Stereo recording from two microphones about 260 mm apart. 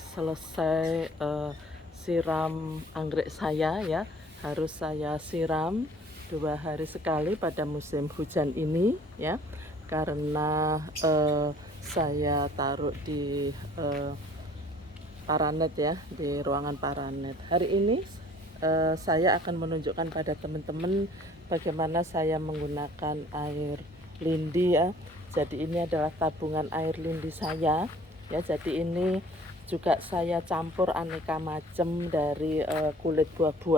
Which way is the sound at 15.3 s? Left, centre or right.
Centre.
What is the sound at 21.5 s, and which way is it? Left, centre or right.
Speech, centre.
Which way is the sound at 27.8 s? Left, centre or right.
Right.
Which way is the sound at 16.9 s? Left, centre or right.
Centre.